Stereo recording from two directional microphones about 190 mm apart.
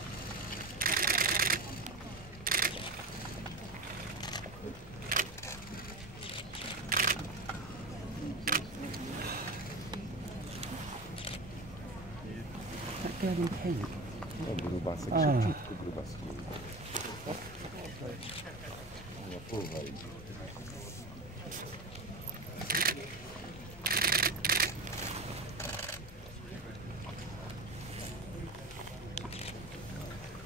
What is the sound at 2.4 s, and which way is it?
Mechanisms, 50° right (ahead or behind).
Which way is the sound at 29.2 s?
30° left (ahead or behind).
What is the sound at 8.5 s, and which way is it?
Vehicle, 50° right (ahead or behind).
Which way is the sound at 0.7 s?
50° right (ahead or behind).